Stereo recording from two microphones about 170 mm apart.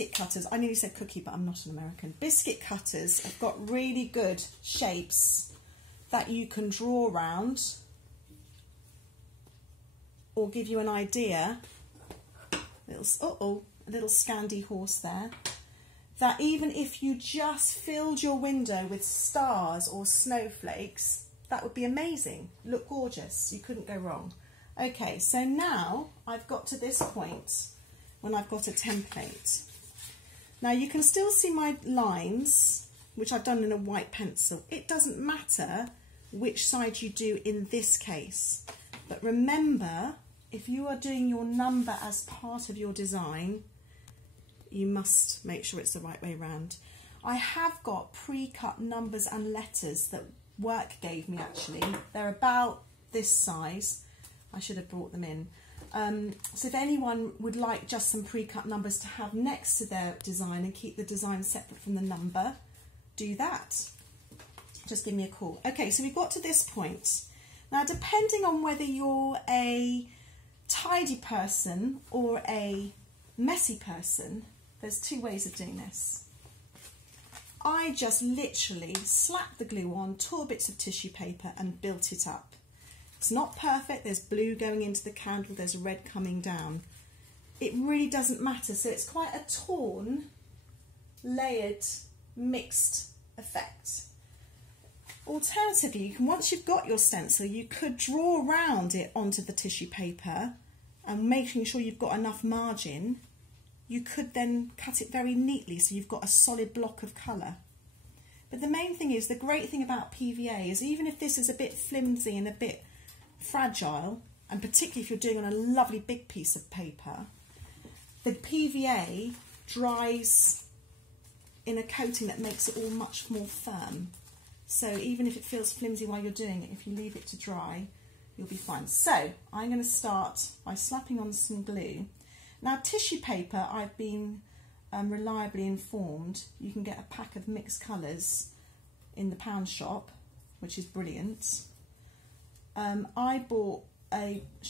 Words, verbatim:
biscuit cutters. I nearly said cookie, but I'm not an American. Biscuit cutters have got really good shapes that you can draw around or give you an idea. Little, uh-oh, a little Scandi horse there. That even if you just filled your window with stars or snowflakes, that would be amazing. Look gorgeous. You couldn't go wrong. Okay, so now I've got to this point when I've got a template. Now you can still see my lines, which I've done in a white pencil. It doesn't matter which side you do in this case. But remember, if you are doing your number as part of your design, you must make sure it's the right way around. I have got pre-cut numbers and letters that work gave me actually. They're about this size. I should have brought them in. Um, so if anyone would like just some pre-cut numbers to have next to their design and keep the design separate from the number, do that. Just give me a call. Okay, so we've got to this point. Now, depending on whether you're a tidy person or a messy person, there's two ways of doing this. I just literally slapped the glue on, tore bits of tissue paper and built it up. It's not perfect, there's blue going into the candle, there's red coming down. It really doesn't matter, so it's quite a torn, layered, mixed effect. Alternatively, you can, once you've got your stencil, you could draw around it onto the tissue paper and making sure you've got enough margin, you could then cut it very neatly so you've got a solid block of colour. But the main thing is, the great thing about P V A is even if this is a bit flimsy and a bit fragile, and particularly if you're doing on a lovely big piece of paper, the P V A dries in a coating that makes it all much more firm. So even if it feels flimsy while you're doing it, if you leave it to dry, you'll be fine. So I'm going to start by slapping on some glue. Now, tissue paper, I've been um, reliably informed, you can get a pack of mixed colours in the pound shop, which is brilliant. Um, I bought a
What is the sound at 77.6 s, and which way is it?
A woman's voice, 45° left (ahead or behind).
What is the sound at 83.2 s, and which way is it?
A woman's voice, 40° left (ahead or behind).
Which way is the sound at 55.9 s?
30° left (ahead or behind).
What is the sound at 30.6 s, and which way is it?
Speech, 45° left (ahead or behind).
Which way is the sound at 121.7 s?
45° left (ahead or behind).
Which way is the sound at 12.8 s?
45° left (ahead or behind).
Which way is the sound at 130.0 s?
35° left (ahead or behind).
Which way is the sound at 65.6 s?
45° left (ahead or behind).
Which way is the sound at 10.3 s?
35° left (ahead or behind).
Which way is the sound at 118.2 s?
30° left (ahead or behind).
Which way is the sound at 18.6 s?
25° left (ahead or behind).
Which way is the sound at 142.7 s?
35° left (ahead or behind).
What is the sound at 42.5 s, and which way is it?
Speech, 40° left (ahead or behind).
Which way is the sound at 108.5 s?
45° left (ahead or behind).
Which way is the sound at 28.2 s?
45° left (ahead or behind).